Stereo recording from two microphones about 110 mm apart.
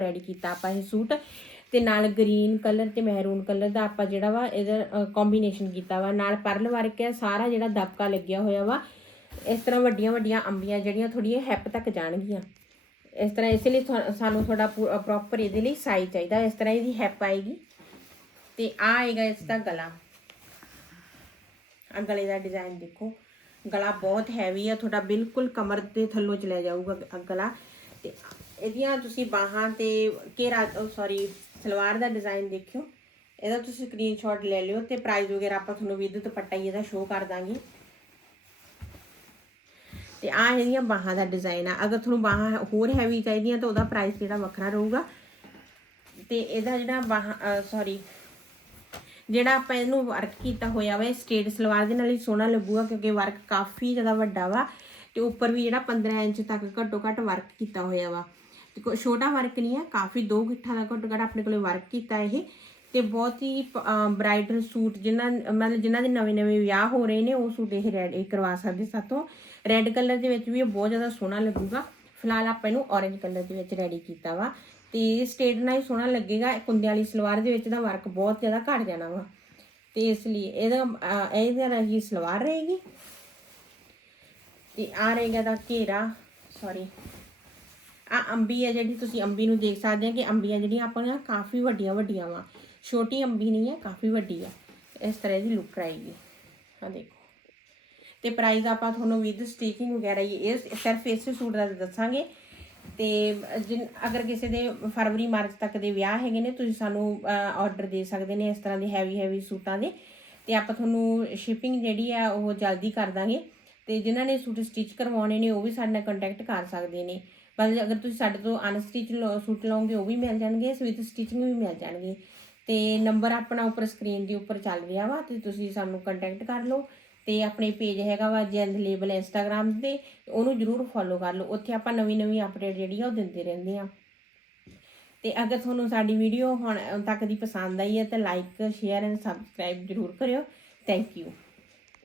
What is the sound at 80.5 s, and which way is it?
Speech, 35° right (ahead or behind).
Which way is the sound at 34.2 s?
25° right (ahead or behind).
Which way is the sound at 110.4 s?
20° right (ahead or behind).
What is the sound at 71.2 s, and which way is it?
Speech, 5° left (ahead or behind).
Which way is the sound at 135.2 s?
20° right (ahead or behind).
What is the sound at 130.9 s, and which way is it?
A woman's voice, 15° right (ahead or behind).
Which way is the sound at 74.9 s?
25° right (ahead or behind).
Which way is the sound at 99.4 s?
25° right (ahead or behind).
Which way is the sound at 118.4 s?
20° right (ahead or behind).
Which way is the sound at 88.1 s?
15° right (ahead or behind).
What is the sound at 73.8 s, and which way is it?
Speech, 40° right (ahead or behind).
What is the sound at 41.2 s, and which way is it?
A woman's voice, 35° right (ahead or behind).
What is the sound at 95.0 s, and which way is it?
Speech, 30° right (ahead or behind).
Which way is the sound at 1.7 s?
15° left (ahead or behind).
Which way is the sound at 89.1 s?
40° right (ahead or behind).